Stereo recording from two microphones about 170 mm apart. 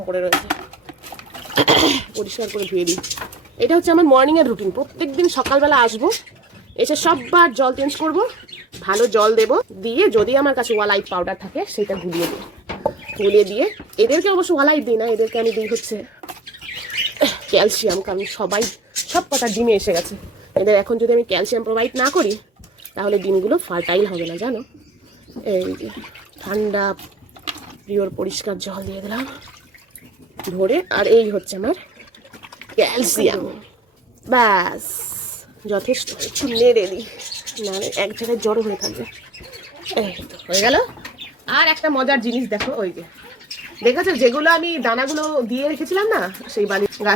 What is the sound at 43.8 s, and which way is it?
Speech, 10° right (ahead or behind).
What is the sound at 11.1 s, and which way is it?
Speech, 10° right (ahead or behind).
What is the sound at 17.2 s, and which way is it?
Speech, 35° right (ahead or behind).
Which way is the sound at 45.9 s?
5° right (ahead or behind).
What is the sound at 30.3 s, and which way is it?
Speech, 40° right (ahead or behind).